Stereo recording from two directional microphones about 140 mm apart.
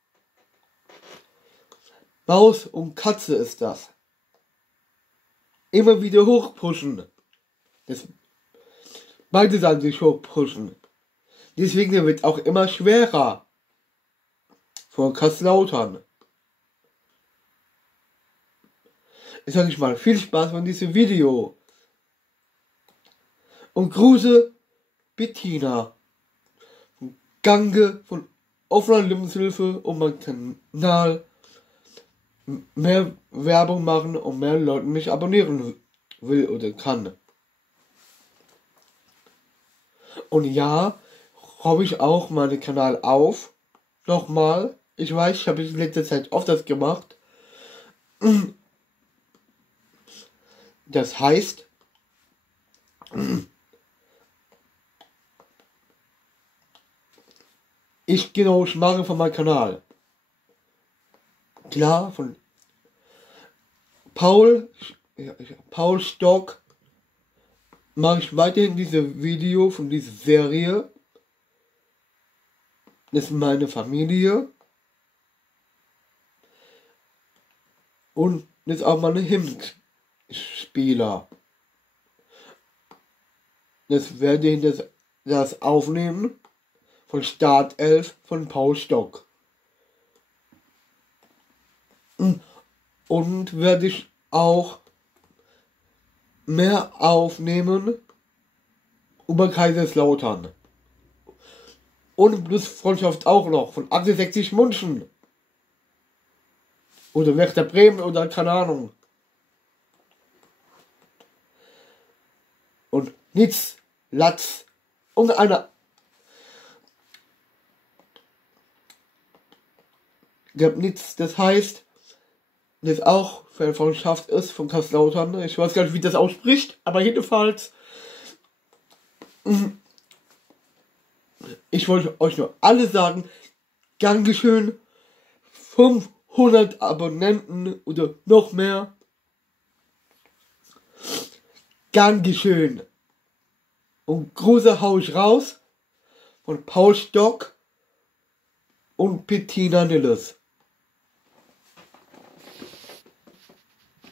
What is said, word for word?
Maus und Katze ist das. Immer wieder hochpushen. Das beide Seiten sich hochpushen. Deswegen wird es auch immer schwerer. Vor Kaiserslautern. Ich sage mal viel Spaß von diesem Video. Und Grüße Bettina. Gange von offener Lebenshilfe und meinem Kanal mehr Werbung machen und mehr Leute mich abonnieren will oder kann. Und ja, habe ich auch meinen Kanal auf. Nochmal. Ich weiß, ich habe in letzter Zeit oft das gemacht. Das heißt, ich genau, ich mache von meinem Kanal. Klar, von Paul, Paul Stock mache ich weiterhin diese Video von dieser Serie. Das ist meine Familie. Und das ist auch meine Hymnspieler. Das werde ich das, das aufnehmen von Startelf von Paul Stock. Und werde ich auch mehr aufnehmen über Kaiserslautern. Und plus Freundschaft auch noch von achtundsechzig München. Oder Werder Bremen oder keine Ahnung. Und Nitz, Latz und eine Nitz, das heißt, das auch für Freundschaft ist von Kaiserslautern. Ich weiß gar nicht, wie das ausspricht, aber jedenfalls ich wollte euch nur alle sagen, Dankeschön, fünfhundert Abonnenten oder noch mehr. Dankeschön. Und Grüße hau ich raus von Paul Stock und Bettina Nilles.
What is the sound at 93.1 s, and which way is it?
Speech, 15° left (ahead or behind).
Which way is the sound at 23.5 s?
10° left (ahead or behind).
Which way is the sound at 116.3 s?
15° left (ahead or behind).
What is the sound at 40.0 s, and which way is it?
Speech, 10° left (ahead or behind).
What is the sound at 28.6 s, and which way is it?
Speech, 10° left (ahead or behind).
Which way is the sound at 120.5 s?
10° left (ahead or behind).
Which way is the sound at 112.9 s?
15° left (ahead or behind).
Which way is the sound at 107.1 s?
15° left (ahead or behind).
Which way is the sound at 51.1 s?
15° left (ahead or behind).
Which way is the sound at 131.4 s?
10° left (ahead or behind).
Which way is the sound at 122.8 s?
15° left (ahead or behind).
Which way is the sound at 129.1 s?
15° left (ahead or behind).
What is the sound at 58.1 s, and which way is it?
Speech, 10° left (ahead or behind).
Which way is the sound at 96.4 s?
10° left (ahead or behind).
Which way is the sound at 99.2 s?
15° left (ahead or behind).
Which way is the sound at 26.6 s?
10° left (ahead or behind).